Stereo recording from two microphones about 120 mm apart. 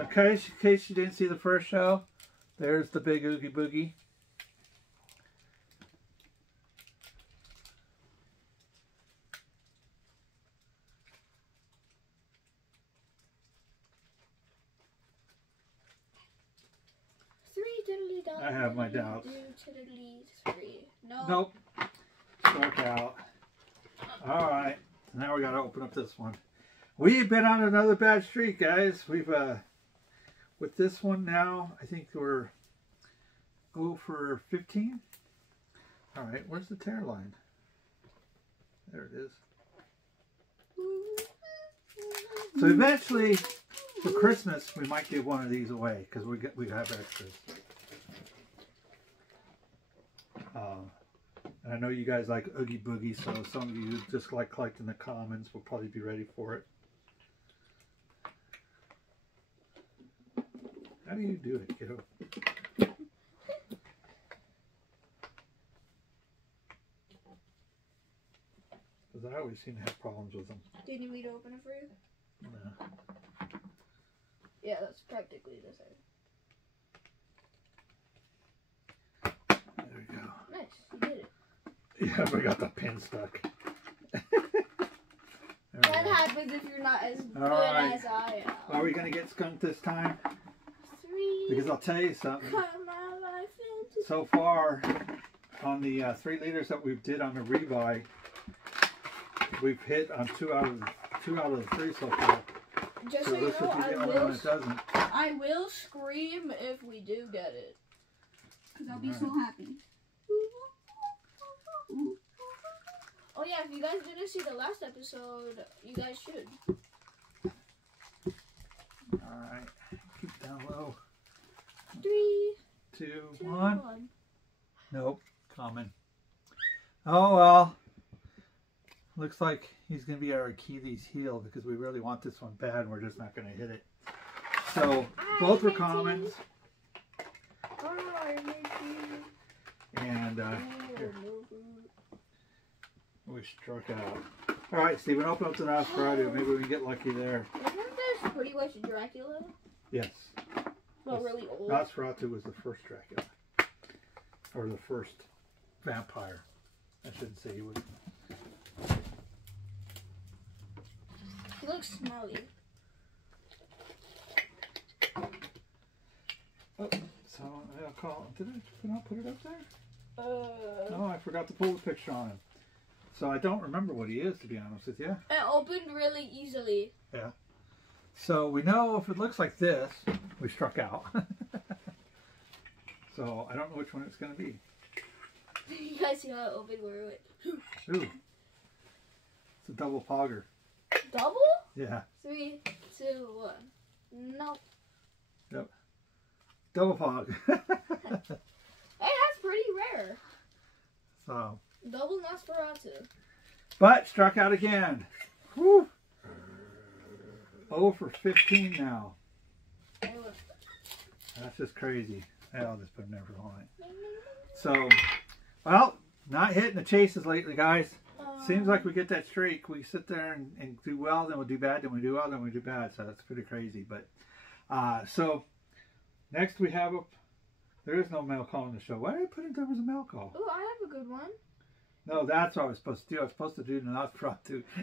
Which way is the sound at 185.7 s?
40° right (ahead or behind).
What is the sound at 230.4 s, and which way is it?
A woman's voice, 30° right (ahead or behind).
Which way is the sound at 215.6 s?
20° left (ahead or behind).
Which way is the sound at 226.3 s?
15° left (ahead or behind).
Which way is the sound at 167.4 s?
15° left (ahead or behind).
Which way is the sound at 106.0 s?
40° right (ahead or behind).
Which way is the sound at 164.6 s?
40° right (ahead or behind).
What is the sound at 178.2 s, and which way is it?
Speech, 25° left (ahead or behind).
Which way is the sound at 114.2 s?
45° right (ahead or behind).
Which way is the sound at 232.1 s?
15° left (ahead or behind).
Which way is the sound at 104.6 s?
Centre (ahead or behind).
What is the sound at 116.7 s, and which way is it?
Bathtub, 55° right (ahead or behind).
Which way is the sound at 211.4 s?
20° left (ahead or behind).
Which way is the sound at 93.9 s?
15° left (ahead or behind).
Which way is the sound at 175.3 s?
45° right (ahead or behind).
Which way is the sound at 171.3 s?
10° left (ahead or behind).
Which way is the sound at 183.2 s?
20° left (ahead or behind).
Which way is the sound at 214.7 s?
5° right (ahead or behind).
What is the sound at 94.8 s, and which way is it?
Speech, 5° left (ahead or behind).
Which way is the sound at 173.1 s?
15° left (ahead or behind).